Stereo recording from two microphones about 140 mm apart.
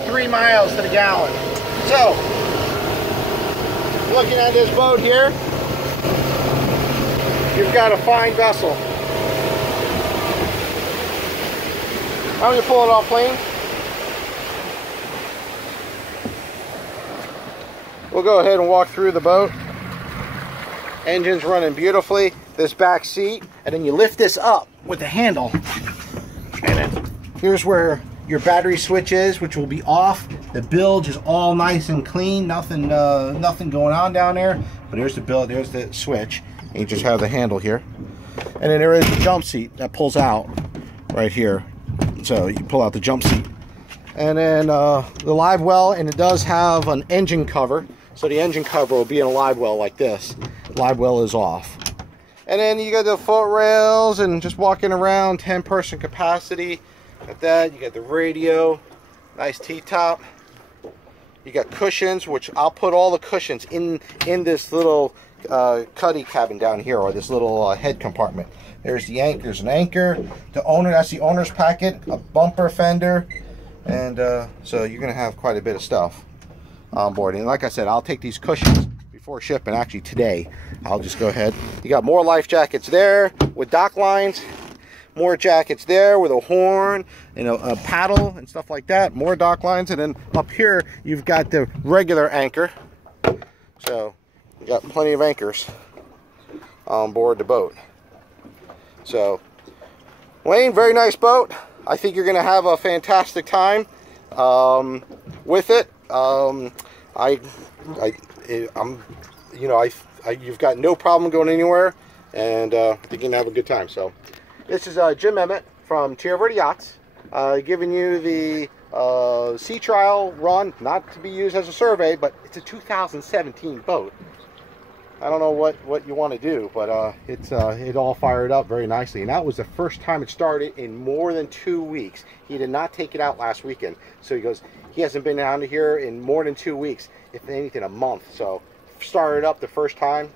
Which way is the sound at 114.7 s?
20° left (ahead or behind).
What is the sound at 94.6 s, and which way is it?
Speech, 30° left (ahead or behind).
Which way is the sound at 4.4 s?
65° right (ahead or behind).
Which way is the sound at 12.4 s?
5° left (ahead or behind).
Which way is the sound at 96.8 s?
5° left (ahead or behind).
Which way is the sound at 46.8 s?
Centre (ahead or behind).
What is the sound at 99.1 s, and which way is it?
Speech, 5° left (ahead or behind).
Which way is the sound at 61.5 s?
5° right (ahead or behind).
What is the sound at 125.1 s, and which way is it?
Speech, 15° left (ahead or behind).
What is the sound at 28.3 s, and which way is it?
Speech, 5° right (ahead or behind).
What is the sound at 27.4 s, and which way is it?
Speech, 20° left (ahead or behind).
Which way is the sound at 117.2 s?
20° left (ahead or behind).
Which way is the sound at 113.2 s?
60° left (ahead or behind).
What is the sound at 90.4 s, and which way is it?
Speech, 20° left (ahead or behind).